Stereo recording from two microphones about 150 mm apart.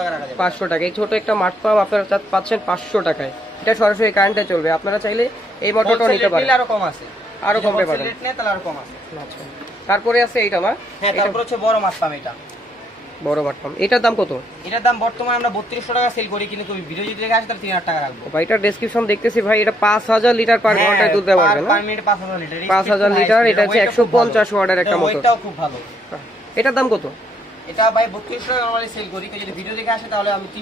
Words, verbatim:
পাঁচশো টাকা। এই ছোট একটা মাঠ পাম্প আপনারা পাচ্ছেন পাঁচশো টাকায়। এটা সরাসরি কারেন্টে চলবে। আপনারা চাইলে এই মোটরটাও নিতে পারেন, আরো কম আছে, আরো কমে পাবেন, রেট নেই তাহলে আরো কম আছে। আচ্ছা, তারপরে আছে এইটা মা, হ্যাঁ তারপর হচ্ছে বড় মাঠ পাম্প। এটা বড় মাঠ পাম্প, এটার দাম কত? এটার দাম বর্তমানে আমরা বত্রিশশো টাকা সেল করি, কিন্তু ভিডিও যদি দেখে আসে তাহলে তিন হাজার টাকা রাখবো ভাই। এটা ডেসক্রিপশন দেখতেছি ভাই, এটা পাঁচ হাজার লিটার পার ঘন্টায় দুধ দেওয়া পারবে না, পার মিনিটে পাঁচ হাজার লিটার, পাঁচ হাজার লিটার। এটা হচ্ছে একশো পঞ্চাশ ওয়াটের একটা মোটর, এটাও খুব ভালো। এটার দাম কত? এটা ভাই বত্রিশশো টাকা নরমালি সেল করি, যদি ভিডিও দেখে আসে তাহলে আমি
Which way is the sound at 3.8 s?
15° left (ahead or behind).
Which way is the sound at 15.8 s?
50° left (ahead or behind).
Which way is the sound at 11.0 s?
40° left (ahead or behind).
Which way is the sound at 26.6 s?
5° left (ahead or behind).